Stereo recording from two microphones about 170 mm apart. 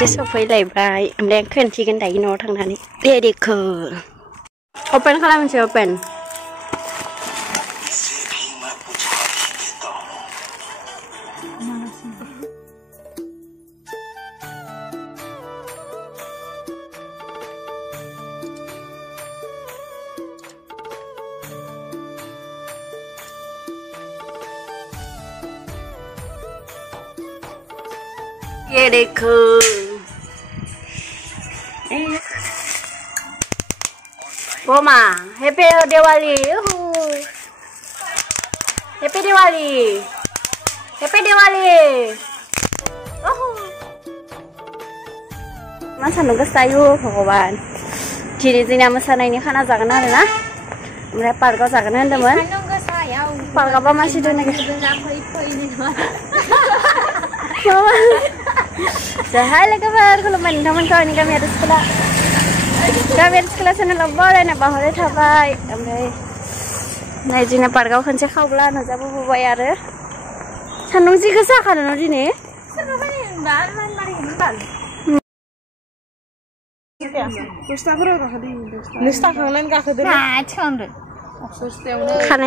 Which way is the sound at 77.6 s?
80° right.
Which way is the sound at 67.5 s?
5° right (ahead or behind).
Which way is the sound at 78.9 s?
35° right (ahead or behind).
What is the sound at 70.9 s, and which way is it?
Speech, 10° left (ahead or behind).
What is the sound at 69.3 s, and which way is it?
Speech, 5° left (ahead or behind).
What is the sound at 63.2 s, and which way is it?
Speech, 5° left (ahead or behind).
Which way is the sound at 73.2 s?
20° right (ahead or behind).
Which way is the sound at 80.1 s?
5° left (ahead or behind).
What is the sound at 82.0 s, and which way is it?
Speech, 5° right (ahead or behind).